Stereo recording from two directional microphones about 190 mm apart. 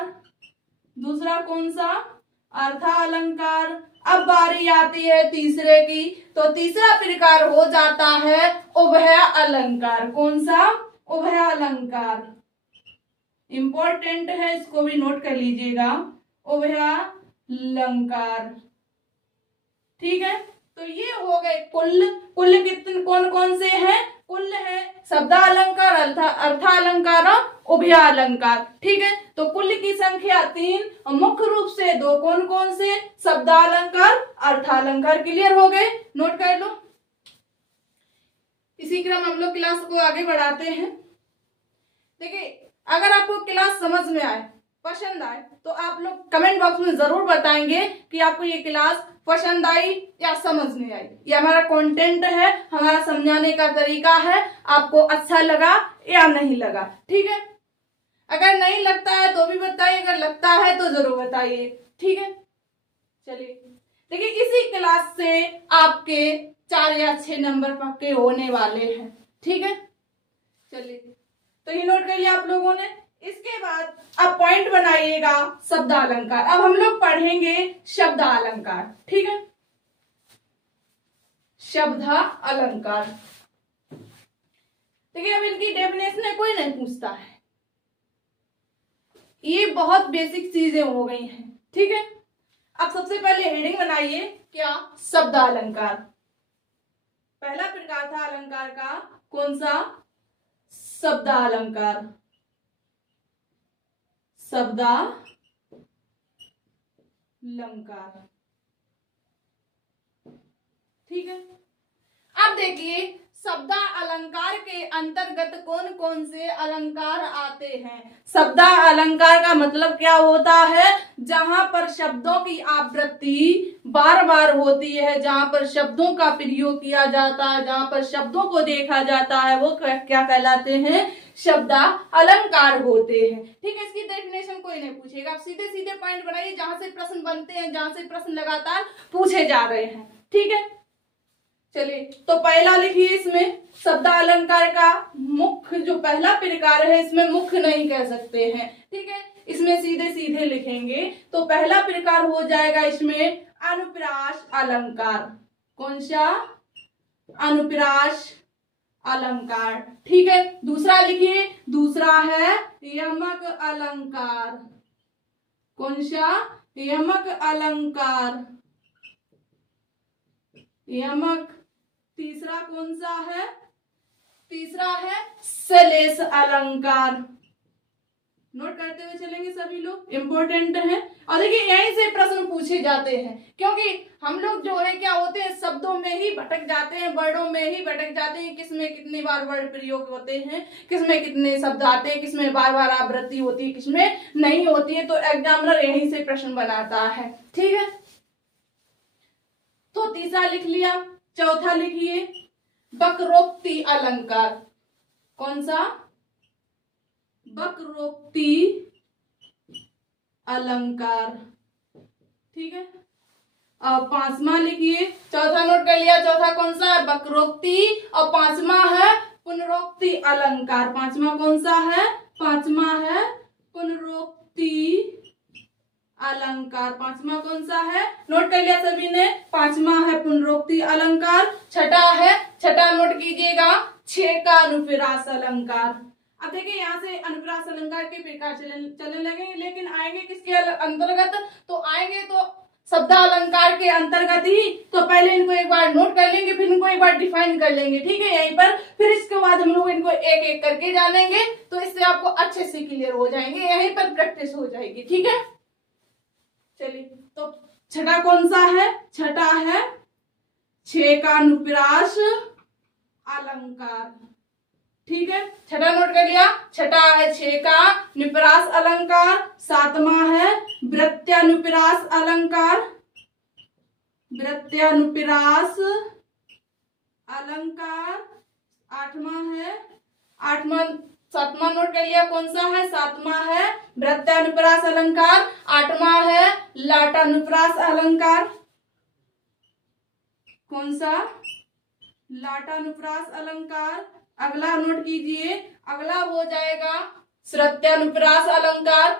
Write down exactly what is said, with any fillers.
दूसरा कौन सा, अर्था अलंकार। अब बारी आती है तीसरे की, तो तीसरा प्रकार हो जाता है उभय अलंकार। कौन सा, उभय अलंकार। इंपॉर्टेंट है, इसको भी नोट कर लीजिएगा, उभय अलंकार। ठीक है, तो ये हो गए कुल। कुल कितने कौन कौन से हैं, कुल है शब्दालंकार, अर्थालंकार और उभय अलंकार। ठीक है, तो कुल की संख्या तीन, मुख्य रूप से दो, कौन कौन से, शब्दालंकार, अर्थालंकार। क्लियर हो गए, नोट कर लो। इसी क्रम हम लोग क्लास को आगे बढ़ाते हैं। देखिए, अगर आपको क्लास समझ में आए, पसंद आए, तो आप लोग कमेंट बॉक्स में जरूर बताएंगे कि आपको ये क्लास पसंद आई या समझ में आई। ये हमारा कंटेंट है, हमारा समझाने का तरीका है, आपको अच्छा लगा या नहीं लगा। ठीक है, अगर नहीं लगता है तो भी बताइए, अगर लगता है तो जरूर बताइए। ठीक है, चलिए देखिए, इसी क्लास से आपके चार या छह नंबर पक्के होने वाले हैं। ठीक है, चलिए तो ये नोट कर लिया आप लोगों ने। इसके बाद अब पॉइंट बनाइएगा शब्दालंकार। अब हम लोग पढ़ेंगे शब्दालंकार। ठीक है, शब्द अलंकार। देखिए, अब इनकी डेफिनेशन कोई नहीं पूछता है, ये बहुत बेसिक चीजें हो गई हैं। ठीक है, अब सबसे पहले हेडिंग बनाइए, क्या, शब्दालंकार। पहला प्रकार था अलंकार का, कौन सा, शब्दालंकार। शब्दालंकार। ठीक है, अब देखिए शब्दा अलंकार के अंतर्गत कौन कौन से अलंकार आते हैं। शब्दा अलंकार का मतलब क्या होता है, जहां पर शब्दों की आवृत्ति बार बार होती है, जहां पर शब्दों का प्रयोग किया जाता है, जहां पर शब्दों को देखा जाता है, वो क्या कहलाते हैं, शब्दा अलंकार होते हैं। ठीक है, इसकी डेफिनेशन कोई नहीं पूछेगा, आप सीधे सीधे पॉइंट बनाइए, जहां से प्रश्न बनते हैं, जहां से प्रश्न लगातार पूछे जा रहे हैं। ठीक है, चलिए तो पहला लिखिए इसमें, शब्दालंकार का मुख्य जो पहला प्रकार है, इसमें मुख्य नहीं कह सकते हैं। ठीक है, इसमें सीधे सीधे लिखेंगे, तो पहला प्रकार हो जाएगा इसमें अनुप्रास अलंकार। कौन सा, अनुप्रास अलंकार। ठीक है, दूसरा लिखिए, दूसरा है यमक अलंकार। कौन सा, यमक अलंकार, यमक। तीसरा कौन सा है, तीसरा है श्लेष अलंकार। नोट करते हुए चलेंगे सभी लोग, इंपॉर्टेंट है। और देखिए, यहीं से प्रश्न पूछे जाते हैं, क्योंकि हम लोग जो है क्या होते हैं, शब्दों में ही भटक जाते हैं, वर्डों में ही भटक जाते हैं, किसमें कितनी बार वर्ड प्रयोग होते हैं, किसमें कितने शब्द आते हैं, किसमें बार बार आवृत्ति होती है, किसमें नहीं होती है, तो एग्जामिनर यहीं से प्रश्न बनाता है। ठीक है, तो तीसरा लिख लिया। चौथा लिखिए वक्रोक्ति अलंकार। कौन सा, वक्रोक्ति अलंकार। ठीक है, और पांचवा लिखिए, चौथा नोट कर लिया, चौथा कौन सा है, वक्रोक्ति, और पांचवा है पुनरोक्ति अलंकार। पांचवा कौन सा है, पांचवा है पुनरोक्ति अलंकार। पांचवा कौन सा है, नोट कर लिया सभी ने, पांचवा है पुनरोक्ति अलंकार। छठा है, छठा नोट कीजिएगा, छह का अनुप्रास अलंकार। अब देखिए, यहाँ से अनुप्रास अलंकार के प्रकार चलने लगेंगे, लेकिन आएंगे किसके अंतर्गत, तो आएंगे तो शब्दालंकार के अंतर्गत ही। तो पहले इनको एक बार नोट कर लेंगे, फिर इनको एक बार डिफाइन कर लेंगे। ठीक है, यहीं पर, फिर इसके बाद हम लोग इनको एक एक करके जानेंगे, तो इससे आपको अच्छे से क्लियर हो जाएंगे, यहीं पर प्रैक्टिस हो जाएगी। ठीक है, चलिए तो छठा कौन सा है, छठा है छह का अनुप्रास अलंकार। ठीक है, छठा नोट कर लिया, छठा है छह का अनुप्रास अलंकार। सातवां है वृत्यानुप्रास अलंकार, वृत्यानुप्रास अलंकार। आठवां है, आठवां सातवां नोट कर लिया, कौन सा है, सातवां है वृत्यानुप्रास अलंकार। आठवां है लाटानुप्रास अलंकार। कौन सा, लाटानुप्रास अलंकार। अगला नोट कीजिए, अगला हो जाएगा श्रुत्यानुप्रास अलंकार।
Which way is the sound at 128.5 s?
Centre (ahead or behind).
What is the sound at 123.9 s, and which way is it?
A woman's voice, 5° left (ahead or behind).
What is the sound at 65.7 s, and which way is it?
A woman's voice, 25° left (ahead or behind).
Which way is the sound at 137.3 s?
15° left (ahead or behind).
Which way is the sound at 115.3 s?
10° right (ahead or behind).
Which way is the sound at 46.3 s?
10° left (ahead or behind).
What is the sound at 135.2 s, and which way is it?
A woman's voice, 20° left (ahead or behind).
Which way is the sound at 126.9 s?
10° right (ahead or behind).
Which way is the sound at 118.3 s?
10° right (ahead or behind).